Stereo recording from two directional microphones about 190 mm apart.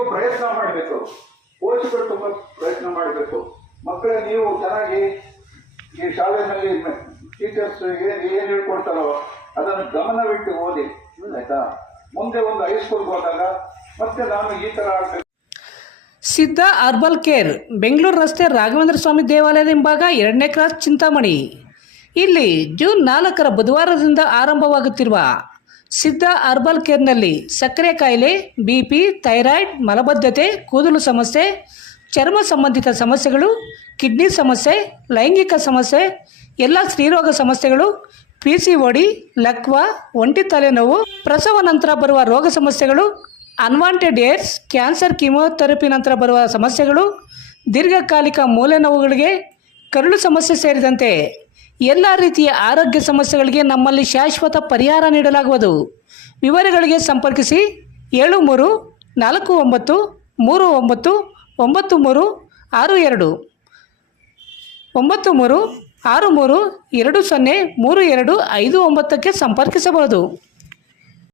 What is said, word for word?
ಪ್ರಯತ್ನ ಮಾಡಬೇಕು, ಪೋಷಕರು ತುಂಬ ಪ್ರಯತ್ನ ಮಾಡಬೇಕು. ಮಕ್ಕಳೇ ನೀವು ಚೆನ್ನಾಗಿ ಈ ಶಾಲೆಯಲ್ಲಿ ಟೀಚರ್ಸ್ ಏನು ಏನು ಹೇಳ್ಕೊಡ್ತಾರೋ ಅದನ್ನು ಗಮನವಿಟ್ಟು ಓದಿ, ಆಯ್ತಾ? ಮುಂದೆ ಒಂದು ಹೈಸ್ಕೂಲ್ಗೆ ಹೋದಾಗ ಮತ್ತೆ ನಾನು ಈ ಥರ ಆಗಬೇಕು. ಸಿದ್ಧ ಅರ್ಬಲ್ ಕೇರ್, ಬೆಂಗಳೂರು ರಸ್ತೆ ರಾಘವೇಂದ್ರ ಸ್ವಾಮಿ ದೇವಾಲಯದ ಹಿಂಭಾಗ, ಎರಡನೇ ಕ್ರಾಸ್, ಚಿಂತಾಮಣಿ. ಇಲ್ಲಿ ಜೂನ್ ನಾಲ್ಕರ ಬುಧವಾರದಿಂದ ಆರಂಭವಾಗುತ್ತಿರುವ ಸಿದ್ಧ ಅರ್ಬಲ್ ಕೇರ್ನಲ್ಲಿ ಸಕ್ಕರೆ ಕಾಯಿಲೆ, ಬಿ ಪಿ, ಥೈರಾಯ್ಡ್, ಮಲಬದ್ಧತೆ, ಕೂದಲು ಸಮಸ್ಯೆ, ಚರ್ಮ ಸಂಬಂಧಿತ ಸಮಸ್ಯೆಗಳು, ಕಿಡ್ನಿ ಸಮಸ್ಯೆ, ಲೈಂಗಿಕ ಸಮಸ್ಯೆ, ಎಲ್ಲ ಸ್ತ್ರೀರೋಗ ಸಮಸ್ಯೆಗಳು, ಪಿ ಸಿ ಓ ಡಿ, ಲಕ್ವಾ, ಒಂಟಿ ತಲೆನೋವು, ಪ್ರಸವ ನಂತರ ಬರುವ ರೋಗ ಸಮಸ್ಯೆಗಳು, ಅನ್ವಾಂಟೆಡ್ ಏರ್ಸ್, ಕ್ಯಾನ್ಸರ್, ಕೀಮೋಥೆರಪಿ ನಂತರ ಬರುವ ಸಮಸ್ಯೆಗಳು, ದೀರ್ಘಕಾಲಿಕ ಮೂಲೆ ನೋವುಗಳಿಗೆ, ಕರುಳು ಸಮಸ್ಯೆ ಸೇರಿದಂತೆ ಎಲ್ಲ ರೀತಿಯ ಆರೋಗ್ಯ ಸಮಸ್ಯೆಗಳಿಗೆ ನಮ್ಮಲ್ಲಿ ಶಾಶ್ವತ ಪರಿಹಾರ ನೀಡಲಾಗುವುದು. ವಿವರಗಳಿಗೆ ಸಂಪರ್ಕಿಸಿ ಏಳು ಮೂರು ನಾಲ್ಕು ಒಂಬತ್ತು ಮೂರು ಒಂಬತ್ತು ಒಂಬತ್ತು ಮೂರು ಆರು ಎರಡು ಒಂಬತ್ತು ಮೂರು ಆರು ಮೂರು ಎರಡು ಸೊನ್ನೆ ಮೂರು ಎರಡು ಐದು ಒಂಬತ್ತಕ್ಕೆ ಸಂಪರ್ಕಿಸಬಹುದು.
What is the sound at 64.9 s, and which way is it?
A woman's voice, 50° left (ahead or behind).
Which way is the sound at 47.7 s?
50° left (ahead or behind).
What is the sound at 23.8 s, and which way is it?
A woman's voice, 45° left (ahead or behind).